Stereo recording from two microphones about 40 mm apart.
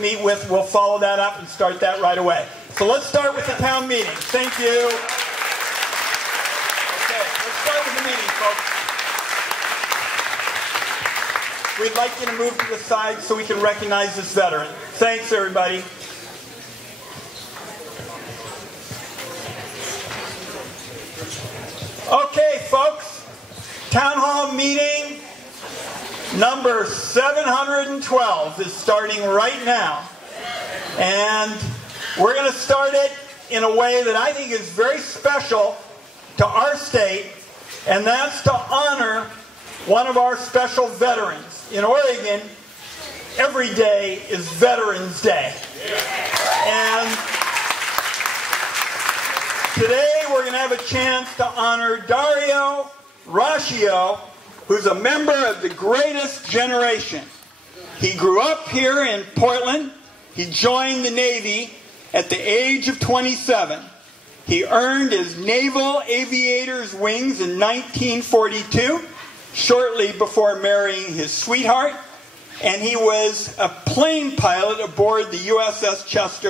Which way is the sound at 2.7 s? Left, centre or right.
Centre.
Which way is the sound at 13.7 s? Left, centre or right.
Centre.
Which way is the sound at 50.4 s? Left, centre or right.
Right.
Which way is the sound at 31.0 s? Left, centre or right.
Right.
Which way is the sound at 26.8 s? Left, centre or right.
Right.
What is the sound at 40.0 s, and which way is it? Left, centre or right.
Speech, centre.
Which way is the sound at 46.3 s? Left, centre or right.
Centre.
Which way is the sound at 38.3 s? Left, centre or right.
Right.